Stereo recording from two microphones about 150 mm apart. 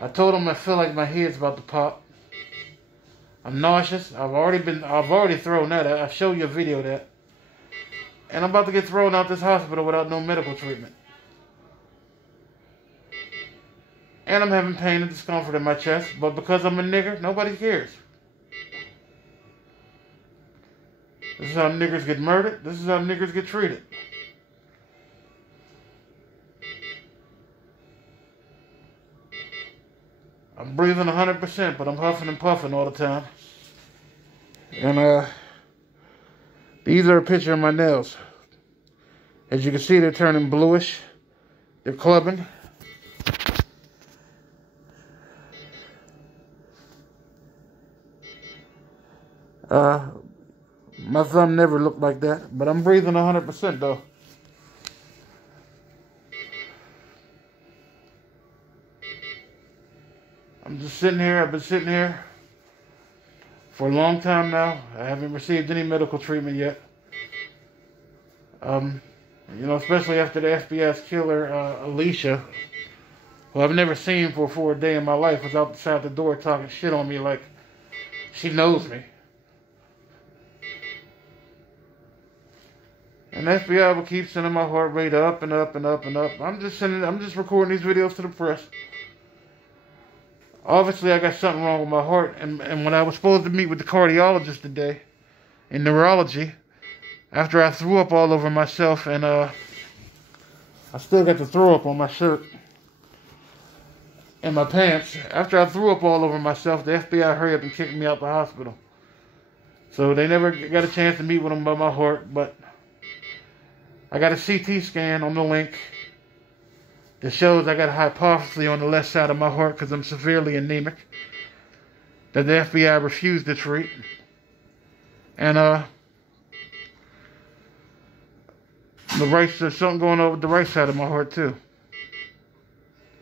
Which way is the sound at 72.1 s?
5° left (ahead or behind).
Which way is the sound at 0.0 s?
15° right (ahead or behind).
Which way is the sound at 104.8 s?
10° left (ahead or behind).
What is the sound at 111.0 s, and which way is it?
Speech, 10° right (ahead or behind).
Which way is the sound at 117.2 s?
10° right (ahead or behind).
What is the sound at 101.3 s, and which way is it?
Speech, 45° left (ahead or behind).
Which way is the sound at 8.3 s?
15° right (ahead or behind).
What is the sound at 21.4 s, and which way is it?
Speech, 15° right (ahead or behind).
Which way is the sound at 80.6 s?
10° left (ahead or behind).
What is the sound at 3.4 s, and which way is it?
Speech, 10° right (ahead or behind).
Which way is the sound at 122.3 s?
10° right (ahead or behind).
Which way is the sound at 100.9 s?
25° left (ahead or behind).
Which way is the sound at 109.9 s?
10° right (ahead or behind).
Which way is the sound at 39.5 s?
10° left (ahead or behind).